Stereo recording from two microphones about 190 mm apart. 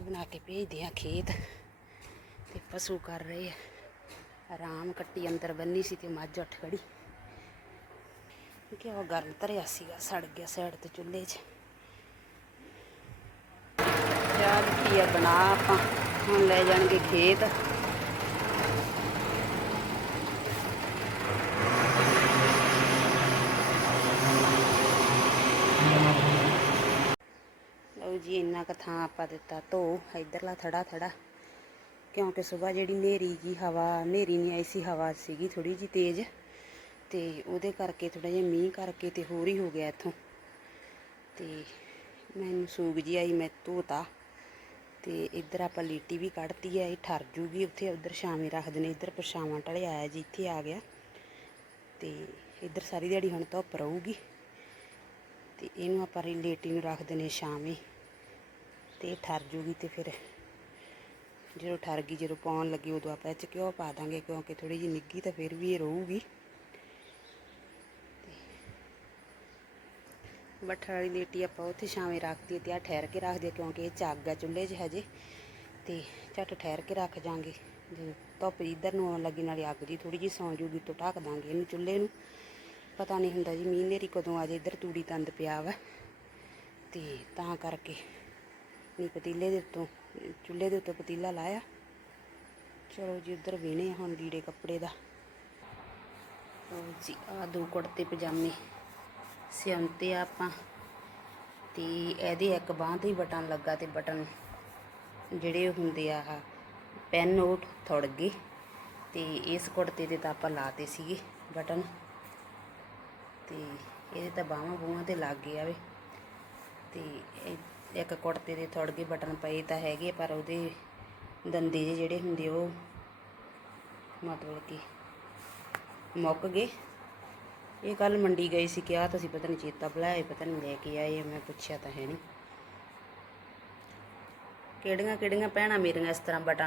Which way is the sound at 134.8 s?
Centre (ahead or behind).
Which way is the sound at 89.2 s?
Centre (ahead or behind).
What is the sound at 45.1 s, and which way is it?
A woman's voice, 5° left (ahead or behind).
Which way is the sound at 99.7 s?
5° left (ahead or behind).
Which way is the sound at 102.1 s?
Centre (ahead or behind).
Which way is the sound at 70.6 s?
Centre (ahead or behind).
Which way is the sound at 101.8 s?
20° right (ahead or behind).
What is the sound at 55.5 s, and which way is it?
Speech, centre (ahead or behind).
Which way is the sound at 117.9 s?
5° right (ahead or behind).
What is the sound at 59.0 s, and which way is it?
Speech, 5° left (ahead or behind).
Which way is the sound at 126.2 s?
Centre (ahead or behind).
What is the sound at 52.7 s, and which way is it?
Speech, 5° right (ahead or behind).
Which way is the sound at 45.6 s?
Centre (ahead or behind).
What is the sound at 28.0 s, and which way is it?
A woman's voice, centre (ahead or behind).